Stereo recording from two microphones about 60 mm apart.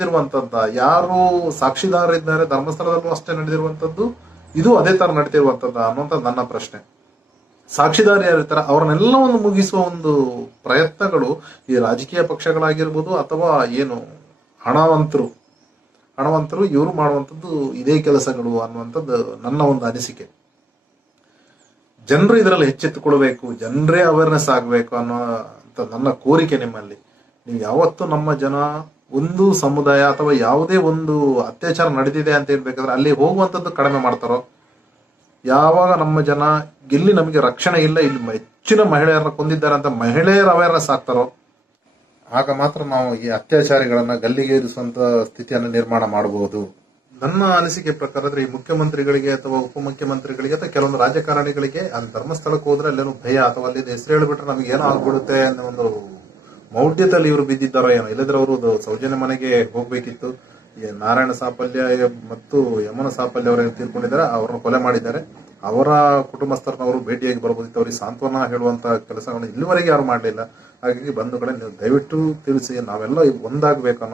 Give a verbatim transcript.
ಇರುವಂತದ್ದ ಯಾರು ಸಾಕ್ಷಿದಾರರಿದ್ದಾರೆ ಧರ್ಮಸ್ಥಳದಲ್ಲೂ ಅಷ್ಟೇ ನಡೆದಿರುವಂತದ್ದು, ಇದು ಅದೇ ತರ ನಡೀತಿರುವಂತದ್ದ ಅನ್ನುವಂಥದ್ದು ನನ್ನ ಪ್ರಶ್ನೆ. ಸಾಕ್ಷಿದಾರ ಯಾರಿರ್ತಾರೆ ಅವ್ರನ್ನೆಲ್ಲವನ್ನು ಮುಗಿಸುವ ಒಂದು ಪ್ರಯತ್ನಗಳು ಈ ರಾಜಕೀಯ ಪಕ್ಷಗಳಾಗಿರ್ಬೋದು ಅಥವಾ ಏನು ಹಣವಂತರು ಹಣವಂತರು ಇವರು ಮಾಡುವಂಥದ್ದು ಇದೇ ಕೆಲಸಗಳು ಅನ್ನುವಂಥದ್ದು ನನ್ನ ಒಂದು ಅನಿಸಿಕೆ. ಜನರು ಇದರಲ್ಲಿ ಹೆಚ್ಚೆತ್ತುಕೊಳ್ಬೇಕು, ಜನರೇ ಅವೇರ್ನೆಸ್ ಆಗಬೇಕು ಅನ್ನೋ ನನ್ನ ಕೋರಿಕೆ ನಿಮ್ಮಲ್ಲಿ. ನೀವು ಯಾವತ್ತು ನಮ್ಮ ಜನ ಒಂದು ಸಮುದಾಯ ಅಥವಾ ಯಾವುದೇ ಒಂದು ಅತ್ಯಾಚಾರ ನಡೆದಿದೆ ಅಂತ ಹೇಳ್ಬೇಕಾದ್ರೆ ಅಲ್ಲಿ ಹೋಗುವಂಥದ್ದು ಕಡಿಮೆ ಮಾಡ್ತಾರೋ, ಯಾವಾಗ ನಮ್ಮ ಜನ ಎಲ್ಲಿ ನಮಗೆ ರಕ್ಷಣೆ ಇಲ್ಲ, ಇಲ್ಲಿ ಹೆಚ್ಚಿನ ಮಹಿಳೆಯರನ್ನ ಕೊಂದಿದ್ದಾರೆ ಅಂತ ಮಹಿಳೆಯರ ಅವೇರ್ನೆಸ್ ಆಗ್ತಾರೋ, ಆಗ ಮಾತ್ರ ನಾವು ಈ ಅತ್ಯಾಚಾರಿಗಳನ್ನ ಗಲ್ಲಿಗೇರಿಸುವಂತ ಸ್ಥಿತಿಯನ್ನು ನಿರ್ಮಾಣ ಮಾಡಬಹುದು. ನನ್ನ ಅನಿಸಿಕೆ ಪ್ರಕಾರ ಈ ಮುಖ್ಯಮಂತ್ರಿಗಳಿಗೆ ಅಥವಾ ಉಪಮುಖ್ಯಮಂತ್ರಿಗಳಿಗೆ ಅಥವಾ ಕೆಲವೊಂದು ರಾಜಕಾರಣಿಗಳಿಗೆ ಅಲ್ಲಿ ಧರ್ಮಸ್ಥಳಕ್ಕೆ ಹೋದ್ರೆ ಅಲ್ಲೇನು ಭಯ ಅಥವಾ ಅಲ್ಲಿ ಹೆಸರು ಹೇಳ್ಬಿಟ್ರೆ ನಮ್ಗೆ ಏನೋ ಆಗ್ಬಿಡುತ್ತೆ ಅನ್ನೋ ಒಂದು ಮೌಢ್ಯದಲ್ಲಿ ಇವರು ಬಿದ್ದಿದ್ದಾರೋ ಏನೋ. ಇಲ್ಲದ್ರೆ ಅವರು ಸೌಜನ್ಯ ಮನೆಗೆ ಹೋಗ್ಬೇಕಿತ್ತು. ನಾರಾಯಣ ಸಾಫಲ್ಯ ಮತ್ತು ಯಮನ ಸಾಫಲ್ಯ ಅವರೇನು ತೀರ್ಕೊಂಡಿದ್ದಾರೆ, ಅವ್ರನ್ನ ಕೊಲೆ ಮಾಡಿದ್ದಾರೆ, ಅವರ ಕುಟುಂಬಸ್ಥರನ್ನ ಅವರು ಭೇಟಿಯಾಗಿ ಬರ್ಬೋದಿತ್ತು, ಅವರಿಗೆ ಸಾಂತ್ವನ ಹೇಳುವಂತ ಕೆಲಸಗಳನ್ನು ಇಲ್ಲಿವರೆಗೆ ಯಾರು ಮಾಡಲಿಲ್ಲ. ಹಾಗಾಗಿ ಬಂಧುಗಳೇ ನೀವು ದಯವಿಟ್ಟು ತಿಳಿಸಿ, ನಾವೆಲ್ಲ ಒಂದಾಗಬೇಕು ಅನ್ನೋ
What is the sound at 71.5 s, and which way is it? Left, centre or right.
A man's voice, right.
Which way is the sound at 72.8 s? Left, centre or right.
Right.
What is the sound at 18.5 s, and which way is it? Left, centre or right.
A man's voice, centre.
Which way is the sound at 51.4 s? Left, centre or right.
Left.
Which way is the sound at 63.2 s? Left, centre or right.
Right.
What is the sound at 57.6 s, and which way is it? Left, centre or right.
A man's voice, right.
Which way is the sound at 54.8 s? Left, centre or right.
Left.